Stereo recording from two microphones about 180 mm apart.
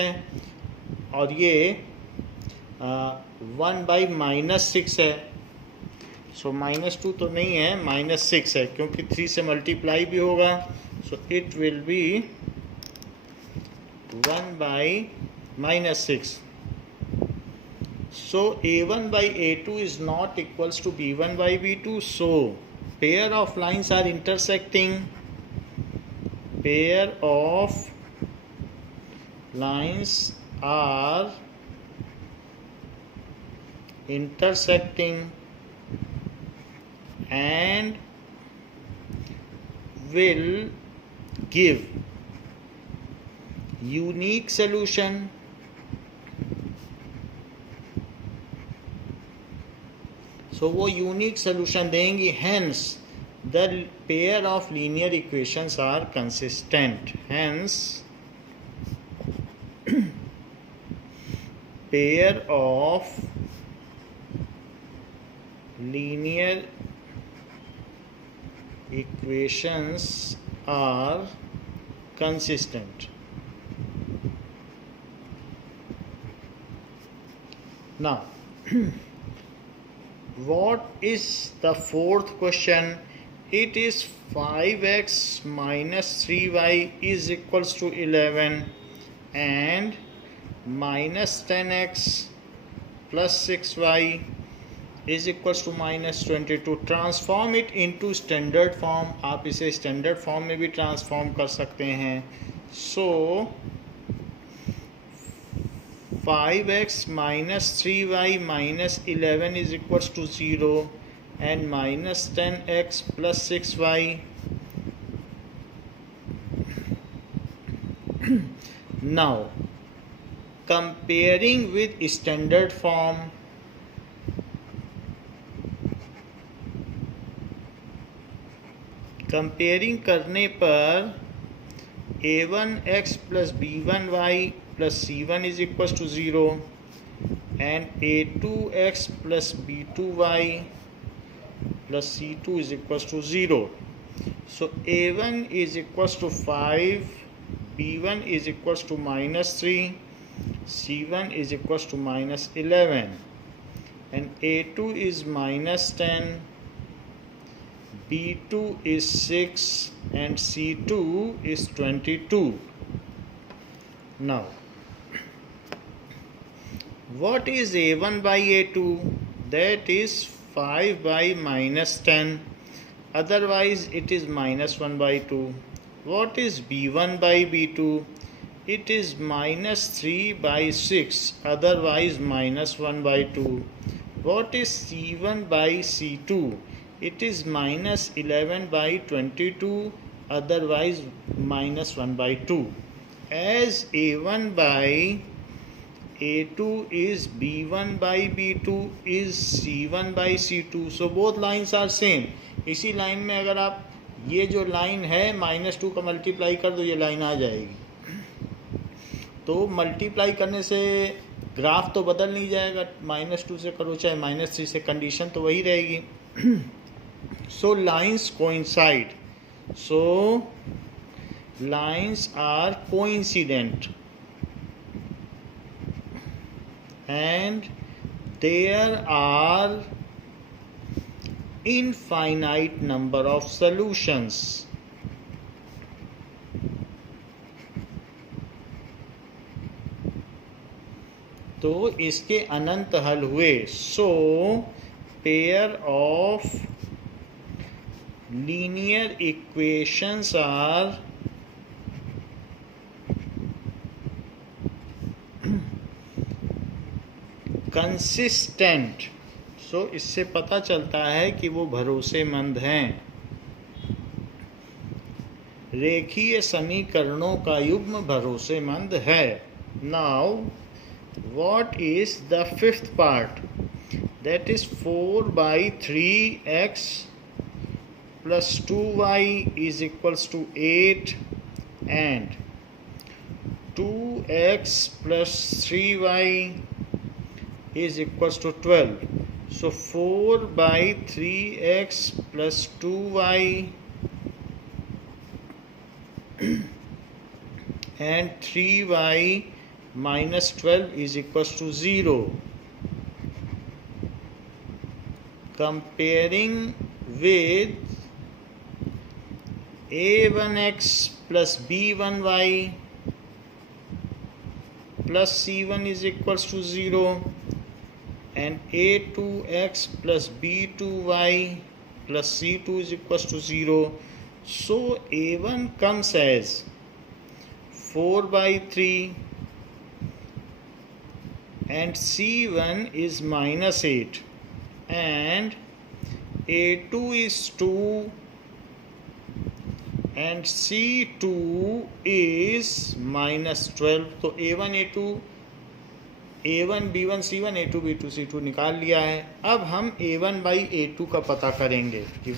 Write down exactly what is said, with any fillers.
और ये one by minus six है। सो माइनस टू तो नहीं है, माइनस सिक्स है, क्योंकि थ्री से मल्टीप्लाई भी होगा। So it will be one by minus six. So A one by A to is not equals to B one by B to. So pair of lines are intersecting. Pair of lines are intersecting and will give unique solution so वो unique solution देंगी. Hence the pair of linear equations are consistent. Hence pair of linear equations are consistent. Now what is the fourth question? It is five x minus three y is equals to eleven and minus ten x plus six y is equals to minus twenty-two. Transform it into standard form. आप इसे standard form में भी transform कर सकते हैं. So five x minus three y minus eleven is equals to zero and minus ten x plus six y. Now comparing with standard form, comparing करने पर ए one x plus B one y plus C one is equals to zero and A two x plus B two y plus C two is equals to zero. So A one is equals to five, B one is equals to minus three, C one is equals to minus eleven and A two is minus ten, B two is six and C two is twenty-two. Now what is A one by A two? That is five by minus ten. Otherwise it is minus one by two. What is B one by B two? It is minus three by six. Otherwise minus one by two. What is C one by C two? It is minus eleven by twenty-two. Otherwise minus one by two. As A one by A two is B one by B two is C one by C two. So both lines are same. इसी line में अगर आप ये जो line है minus two का multiply कर दो, ये लाइन आ जाएगी. तो मल्टीप्लाई करने से ग्राफ तो बदल नहीं जाएगा. माइनस टू से करो चाहे माइनस थ्री से, कंडीशन तो वही रहेगी. सो lines coincide. So lines are coincident and there are infinite number of solutions. तो इसके अनंत हल हुए. सो pair of linear equations are consistent. So so, इससे पता चलता है कि वो भरोसेमंद हैं. रेखीय समीकरणों का युग्म भरोसेमंद है. Now what is the fifth part? That is four by three x plus two Y is equals to eight and to x plus three Y is equals to twelve. So four by three x plus two y and three y minus twelve is equals to zero. Comparing with a one x plus b one y plus c one is equals to zero. And a two x plus b two y plus c two is equals to zero. So a one comes as four by three and c one is minus eight and a two is two and c two is minus twelve. तो a one a two A one B one C one A to be to C to निकाल लिया है. अब हम ए one by A to का पता करेंगे कि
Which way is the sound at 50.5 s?
30° right (ahead or behind).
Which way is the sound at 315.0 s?
40° right (ahead or behind).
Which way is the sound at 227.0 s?
35° right (ahead or behind).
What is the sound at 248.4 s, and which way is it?
A man's voice, 35° right (ahead or behind).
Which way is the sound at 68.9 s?
35° right (ahead or behind).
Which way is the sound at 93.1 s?
40° right (ahead or behind).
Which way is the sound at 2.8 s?
35° right (ahead or behind).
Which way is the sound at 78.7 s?
40° right (ahead or behind).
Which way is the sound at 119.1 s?
35° right (ahead or behind).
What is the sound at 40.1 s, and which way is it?
Speech, 40° right (ahead or behind).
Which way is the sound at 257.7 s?
40° right (ahead or behind).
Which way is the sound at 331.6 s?
40° right (ahead or behind).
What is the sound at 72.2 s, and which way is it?
Speech, 35° right (ahead or behind).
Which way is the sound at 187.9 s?
35° right (ahead or behind).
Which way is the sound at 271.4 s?
45° right (ahead or behind).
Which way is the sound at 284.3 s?
40° right (ahead or behind).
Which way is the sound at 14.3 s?
40° right (ahead or behind).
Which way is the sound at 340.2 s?
35° right (ahead or behind).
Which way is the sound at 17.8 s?
40° right (ahead or behind).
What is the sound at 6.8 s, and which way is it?
Speech, 30° right (ahead or behind).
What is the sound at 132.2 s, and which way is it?
Speech, 40° right (ahead or behind).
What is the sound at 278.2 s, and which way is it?
Speech, 40° right (ahead or behind).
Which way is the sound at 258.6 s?
40° right (ahead or behind).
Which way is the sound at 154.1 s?
40° right (ahead or behind).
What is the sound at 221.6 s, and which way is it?
Speech, 35° right (ahead or behind).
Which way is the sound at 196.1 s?
40° right (ahead or behind).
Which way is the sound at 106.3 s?
40° right (ahead or behind).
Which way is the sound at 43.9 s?
35° right (ahead or behind).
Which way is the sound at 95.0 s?
35° right (ahead or behind).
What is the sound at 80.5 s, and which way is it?
Speech, 45° right (ahead or behind).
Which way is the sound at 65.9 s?
35° right (ahead or behind).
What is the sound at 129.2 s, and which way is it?
Speech, 45° right (ahead or behind).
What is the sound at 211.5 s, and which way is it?
A man's voice, 30° right (ahead or behind).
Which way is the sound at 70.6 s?
35° right (ahead or behind).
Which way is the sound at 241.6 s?
30° right (ahead or behind).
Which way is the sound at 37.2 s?
35° right (ahead or behind).